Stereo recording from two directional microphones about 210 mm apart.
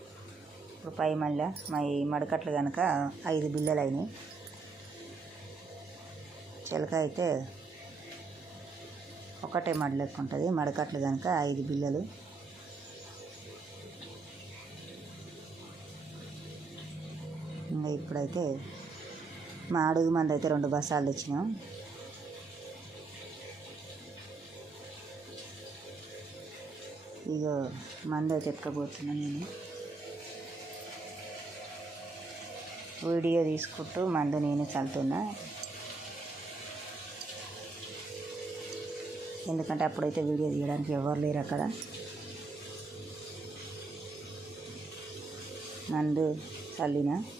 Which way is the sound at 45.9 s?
Centre (ahead or behind).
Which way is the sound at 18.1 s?
10° right (ahead or behind).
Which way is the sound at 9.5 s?
10° right (ahead or behind).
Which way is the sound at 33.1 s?
10° right (ahead or behind).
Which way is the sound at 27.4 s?
15° right (ahead or behind).